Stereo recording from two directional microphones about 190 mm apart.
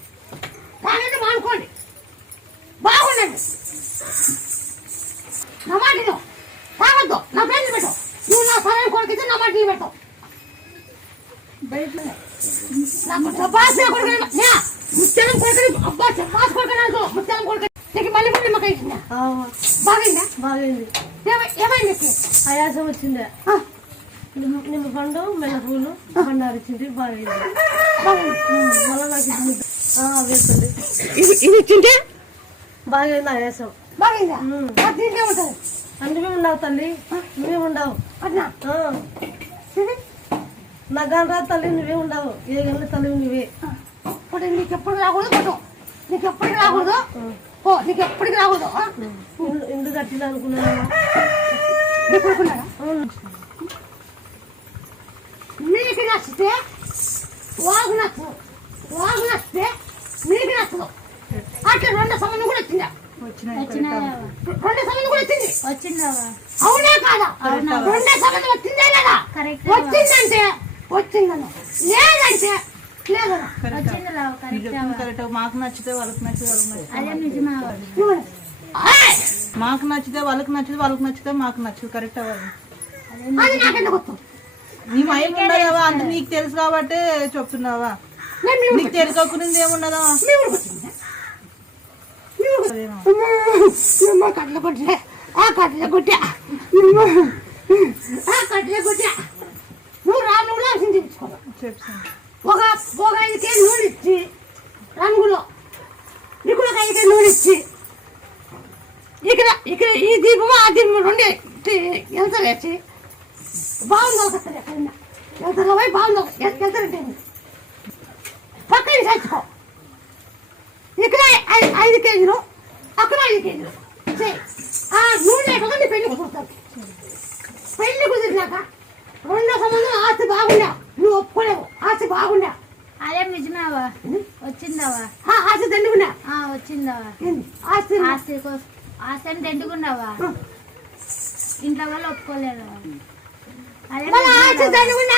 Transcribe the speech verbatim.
బాగుంటే మానుకోండి, బాగుండండి. నా మాట తాగొద్దు, నా పేరు పెట్టు. నువ్వు నా సరైన కొడుకు నా మాట పెట్టావు. నాకు చెప్పాల్సిన కొడుకు ముత్యాలం కొడుకు, అబ్బా చెప్పాల్సిన కొడుకు ముత్యాలం కొడుకు. నీకు మళ్ళీ మళ్ళీ మాకు ఇచ్చిందా? బాగైందా? బాగైంది. ఏమైంది? ఆయాసం వచ్చిందా? నిమ్మ పండు మెల్ల పూలు బండారు ఇచ్చింది, బాగైంది. మళ్ళీ నాకు ఇచ్చింది వేస్తుంది. ఇది ఇచ్చింటే బాగైంది ఆయాసం. బాగైందా? అంటే మేము ఉండవు తల్లి, నువ్వే ఉండవు. నా గాని రా తల్లి, నువ్వే ఉండవు. ఏ గంట తల్లి నువ్వే. నీకు ఎప్పుడు రాకూడదు పట్టు, నీకు ఎప్పటికి రాకూడదు. ఓ నీకు ఎప్పటికి రాకూడదు. ఎందుకు కట్టిన అనుకున్నాను. మీకు నచ్చితే వాగు నచ్చదు, వాగు నచ్చితే మీకు నచ్చదు. అట్లా రెండు సంబంధం కూడా వచ్చిందా? రెండు సంబంధం కూడా వచ్చింది. వచ్చిందావా? అవునా కాదా? రెండే సంబంధం వచ్చిందే లేదా? వచ్చిందంటే వచ్చిందన్న, లేదంటే లేదన్నా. మాకు నచ్చితే వాళ్ళకి నచ్చితే మాకు నచ్చితే వాళ్ళకి నచ్చితే వాళ్ళకి నచ్చితే మాకు నచ్చదు. కరెక్ట్ అవ్వాలి. నీ మైండ్ ఉండదావా? అంటే నీకు తెలుసు కాబట్టి చెప్తున్నావా? నీకు తెలుసుకోకుండా ఏముండదా? కట్ల కొట్టే ఆ కట్ల కొట్టా ఆ కట్ల కొట్టా నువ్వు రా, నువ్వు లాభం తెచ్చుకోవాలి. ఒక ఒక ఐదు కేజీ నూనె ఇచ్చి రంగులో నీకు ఒక ఐదు కేజీ నూనె ఇచ్చి ఇక్కడ ఇక్కడ ఈ దీపము ఆ దీపం రెండు ఎంత వేసి బాగుంది ఒకసారి ఎక్కడన్నా ఎంత పోయి బాగుంది వెళ్తారంటే పక్కన చచ్చుకో. ఇక్కడ ఐదు కేజీలు అక్కడ ఐదు కేజీలు ఆ నూనె లేకుండా నీ పెళ్లి కుదురుతావు. పెళ్లి కుదిరినాక రెండో సంబంధం ఆస్తి బాగుండా, నువ్వు ఒప్పుకోలేవు. ఆస్తి బాగుండా. అదే నిజమేవా? వచ్చిందావా? ఆస్తి దండుకున్నా. వచ్చిందావా? ఆస్తి ఆస్తి ఆస్తి అని దండుకున్నావా? ఇంట్లో వాళ్ళు ఒప్పుకోలేదు. అదే ఆస్తి దండుకున్నా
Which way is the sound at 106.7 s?
15° right (ahead or behind).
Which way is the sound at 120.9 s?
20° right (ahead or behind).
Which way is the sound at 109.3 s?
25° right (ahead or behind).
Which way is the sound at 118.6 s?
10° right (ahead or behind).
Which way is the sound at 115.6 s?
10° right (ahead or behind).